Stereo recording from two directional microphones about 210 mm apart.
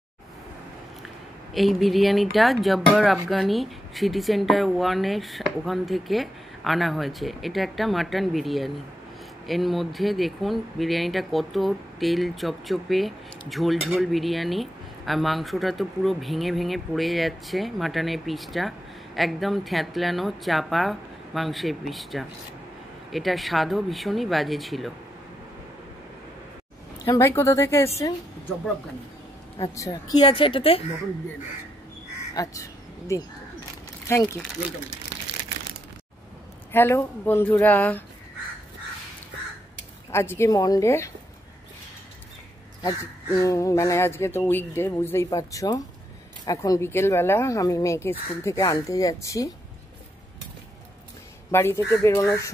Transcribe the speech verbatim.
এই বিরিয়ানিটা Jabbar Afghani city centre ওয়ানের ওখান থেকে আনা হয়েছে। এটা একটা মাটন বিরিয়ানি। এর মধ্যে দেখুন বিরিয়ানিটা কত তেল চপচপে ঝোল ঝোল বিরিয়ানি, আর মাংসটা তো পুরো ভেঙে ভেঙে পড়ে যাচ্ছে। মাটনের পিসটা একদম থ্যাতলানো চাপা মাংসের পিসটা। এটা স্বাদও ভীষণই বাজে ছিল। হ্যাঁ ভাই, কোথা থেকে এসেছেন? জব্বার আফগানি। আচ্ছা, কি আছে এটাতে? মটন বিরিয়ানি আছে। আচ্ছা দিন, থ্যাংক ইউ। ওয়েলকাম। হ্যালো বন্ধুরা, আজকে মন্ডে, আজ মানে আজকে তো উইকডে, বুঝতেই পারছো। এখন বিকেলবেলা আমি মেয়েকে স্কুল থেকে আনতে যাচ্ছি। বাড়ি থেকে বেরোনোর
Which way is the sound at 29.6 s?
15° left (ahead or behind).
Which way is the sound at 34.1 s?
15° left (ahead or behind).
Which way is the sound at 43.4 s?
15° left (ahead or behind).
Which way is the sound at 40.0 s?
10° left (ahead or behind).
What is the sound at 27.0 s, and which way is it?
A woman's voice, 10° left (ahead or behind).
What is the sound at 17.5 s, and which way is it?
Speech, centre (ahead or behind).